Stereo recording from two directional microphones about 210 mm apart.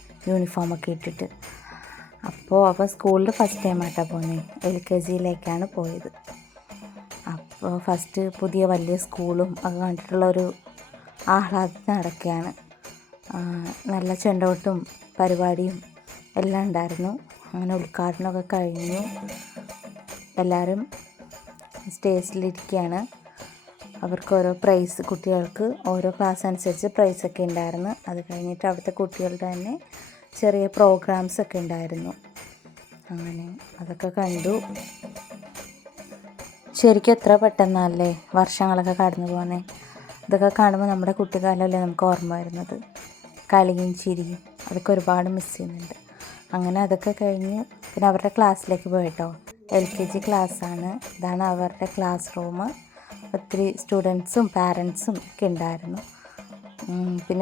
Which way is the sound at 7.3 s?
10° left (ahead or behind).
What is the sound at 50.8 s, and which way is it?
Speech, 10° left (ahead or behind).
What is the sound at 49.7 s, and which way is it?
Speech, centre (ahead or behind).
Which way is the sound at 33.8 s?
15° left (ahead or behind).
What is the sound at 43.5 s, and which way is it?
Speech, 10° left (ahead or behind).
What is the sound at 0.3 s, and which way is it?
Speech, 5° left (ahead or behind).